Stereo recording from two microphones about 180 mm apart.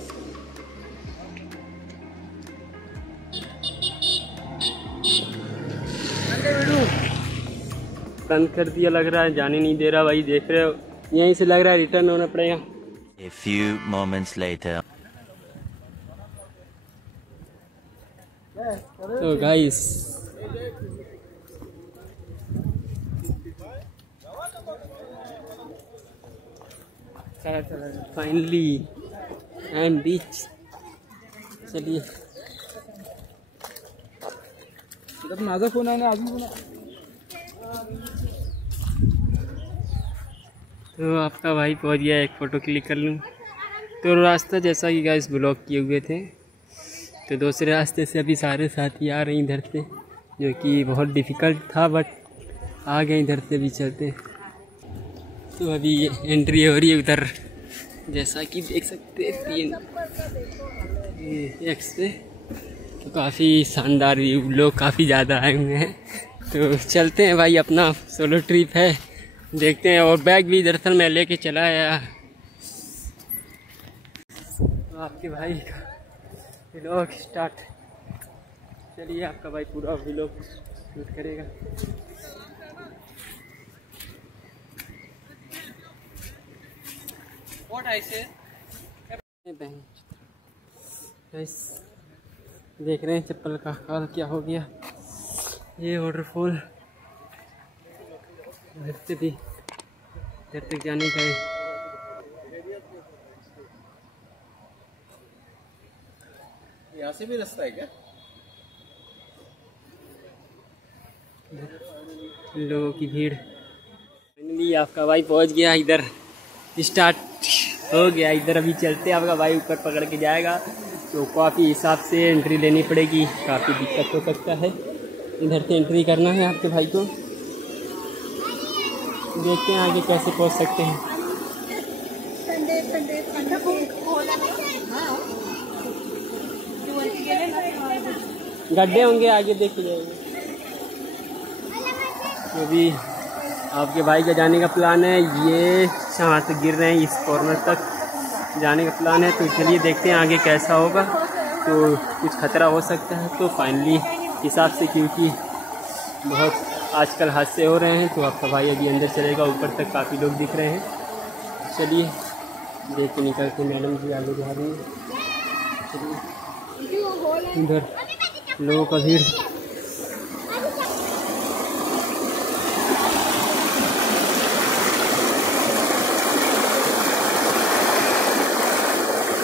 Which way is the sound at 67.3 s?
25° right (ahead or behind).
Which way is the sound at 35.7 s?
40° left (ahead or behind).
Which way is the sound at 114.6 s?
15° left (ahead or behind).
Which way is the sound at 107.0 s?
70° right (ahead or behind).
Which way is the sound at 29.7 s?
30° right (ahead or behind).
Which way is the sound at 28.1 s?
10° right (ahead or behind).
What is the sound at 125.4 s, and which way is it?
Speech, 30° right (ahead or behind).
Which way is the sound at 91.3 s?
10° right (ahead or behind).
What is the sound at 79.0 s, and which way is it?
Speech, 10° right (ahead or behind).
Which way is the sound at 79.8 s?
20° right (ahead or behind).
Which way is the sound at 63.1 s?
40° right (ahead or behind).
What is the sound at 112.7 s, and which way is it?
Speech, centre (ahead or behind).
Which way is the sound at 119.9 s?
5° right (ahead or behind).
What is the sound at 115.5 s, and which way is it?
Speech, centre (ahead or behind).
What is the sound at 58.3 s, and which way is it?
Speech, 5° right (ahead or behind).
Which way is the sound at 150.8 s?
10° right (ahead or behind).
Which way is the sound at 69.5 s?
15° right (ahead or behind).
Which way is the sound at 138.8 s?
40° right (ahead or behind).